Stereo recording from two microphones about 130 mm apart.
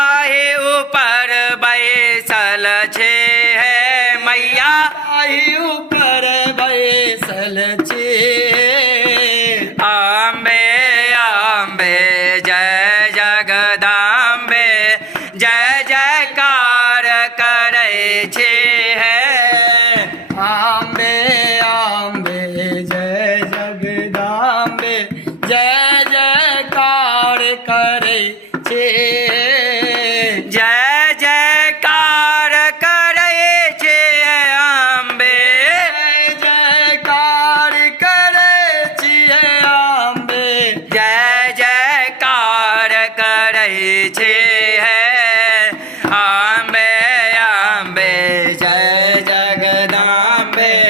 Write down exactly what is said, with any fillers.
ताही ऊपर बैसल छे है मैया ताही ऊपर बैसल छे अम्बे अम्बे जय जगदम्बे जय जयकार करे छे है अम्बे अम्बे जय जगदम्बे जय जयकार करे छे जय जयकार करे छे अम्बे जय जयकार करे छे अम्बे जय जयकार करे छे है अम्बे अम्बे जय जगदम्बे।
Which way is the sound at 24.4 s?
40° left (ahead or behind).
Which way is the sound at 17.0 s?
Centre (ahead or behind).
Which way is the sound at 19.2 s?
20° right (ahead or behind).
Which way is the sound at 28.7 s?
90° left.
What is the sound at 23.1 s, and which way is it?
Music, 35° left (ahead or behind).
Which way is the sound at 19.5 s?
45° right (ahead or behind).